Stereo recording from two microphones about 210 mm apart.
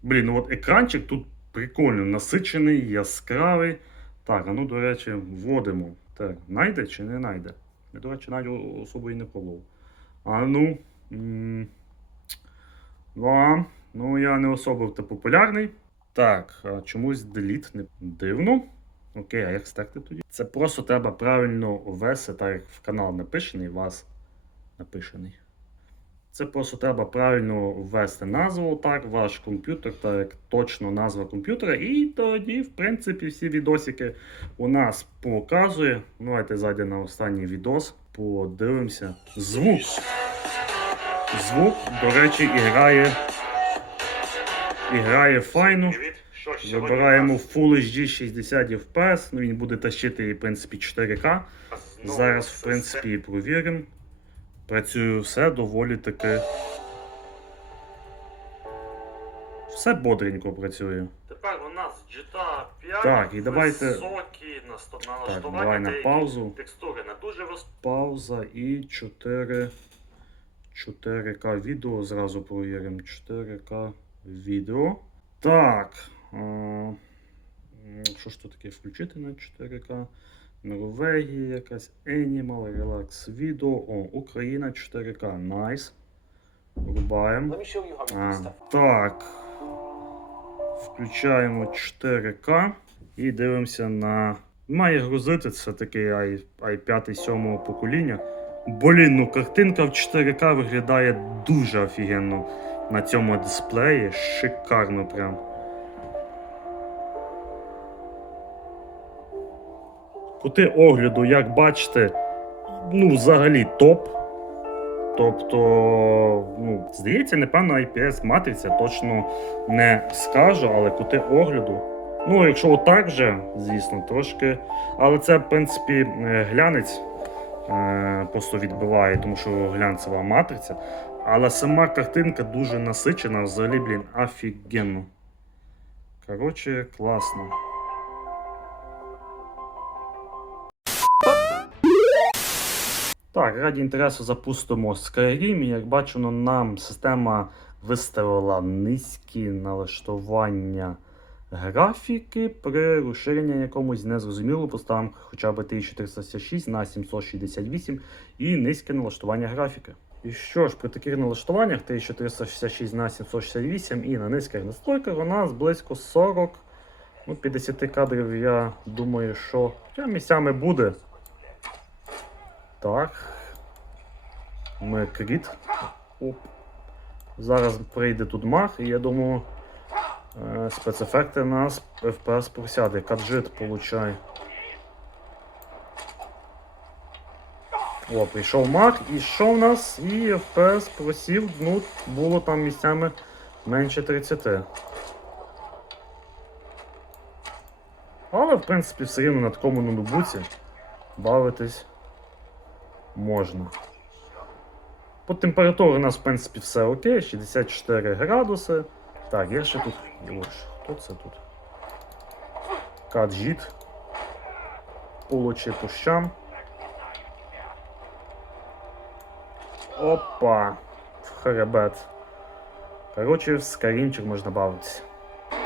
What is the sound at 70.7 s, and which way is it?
Speech, 55° right (ahead or behind).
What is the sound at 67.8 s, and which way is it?
Speech, 60° right (ahead or behind).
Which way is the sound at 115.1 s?
35° right (ahead or behind).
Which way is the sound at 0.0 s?
60° right (ahead or behind).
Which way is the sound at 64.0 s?
Centre (ahead or behind).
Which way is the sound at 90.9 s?
60° right (ahead or behind).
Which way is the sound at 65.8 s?
55° right (ahead or behind).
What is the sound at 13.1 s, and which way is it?
Speech, 55° right (ahead or behind).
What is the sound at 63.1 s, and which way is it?
Speech, 60° right (ahead or behind).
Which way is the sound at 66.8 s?
Centre (ahead or behind).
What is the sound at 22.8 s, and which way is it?
Speech, 55° right (ahead or behind).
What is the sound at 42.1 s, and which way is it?
Speech, 60° right (ahead or behind).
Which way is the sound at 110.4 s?
40° right (ahead or behind).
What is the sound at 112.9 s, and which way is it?
Speech, 40° right (ahead or behind).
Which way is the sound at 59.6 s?
60° right (ahead or behind).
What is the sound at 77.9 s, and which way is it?
Speech, 60° right (ahead or behind).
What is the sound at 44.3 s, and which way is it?
Music, centre (ahead or behind).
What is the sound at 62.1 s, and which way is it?
A man's voice, centre (ahead or behind).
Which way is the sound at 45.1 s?
60° right (ahead or behind).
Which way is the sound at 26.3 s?
60° right (ahead or behind).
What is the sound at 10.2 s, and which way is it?
Speech, 60° right (ahead or behind).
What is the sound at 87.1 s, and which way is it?
Speech, 60° right (ahead or behind).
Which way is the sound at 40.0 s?
Centre (ahead or behind).